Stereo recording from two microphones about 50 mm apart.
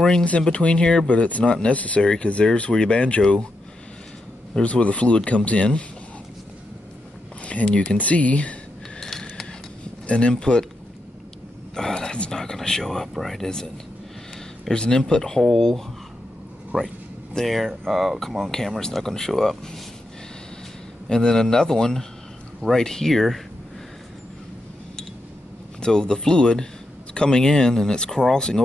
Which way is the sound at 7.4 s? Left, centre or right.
Left.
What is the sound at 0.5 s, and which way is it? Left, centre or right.
Speech, left.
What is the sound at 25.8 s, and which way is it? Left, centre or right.
Speech, centre.